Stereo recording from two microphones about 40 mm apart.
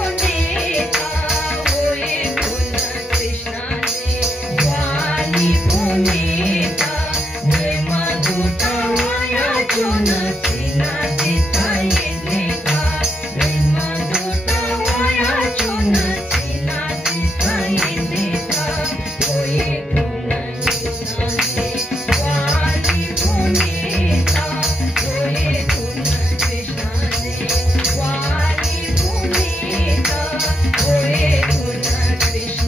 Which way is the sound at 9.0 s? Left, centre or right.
Left.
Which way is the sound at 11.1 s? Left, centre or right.
Centre.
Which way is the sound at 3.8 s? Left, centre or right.
Centre.